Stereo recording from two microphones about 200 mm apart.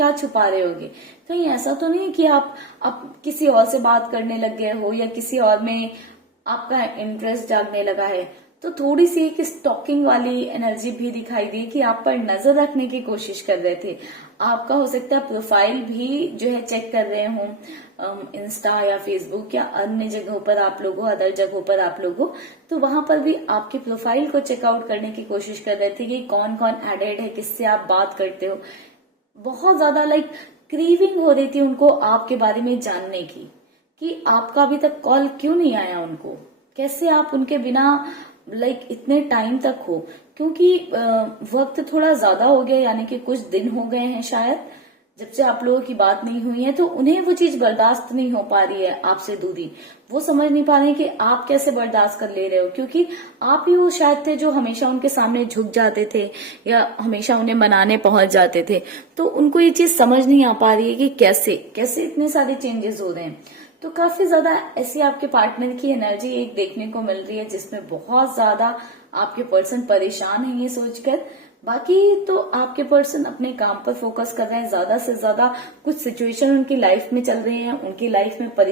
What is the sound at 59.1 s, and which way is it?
A woman's voice, 40° right (ahead or behind).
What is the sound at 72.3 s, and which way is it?
A woman's voice, 50° right (ahead or behind).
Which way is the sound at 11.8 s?
50° right (ahead or behind).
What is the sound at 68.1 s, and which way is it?
A woman's voice, 50° right (ahead or behind).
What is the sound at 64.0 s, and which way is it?
A woman's voice, 50° right (ahead or behind).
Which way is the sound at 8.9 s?
50° right (ahead or behind).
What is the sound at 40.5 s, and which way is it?
Speech, 50° right (ahead or behind).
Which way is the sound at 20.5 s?
50° right (ahead or behind).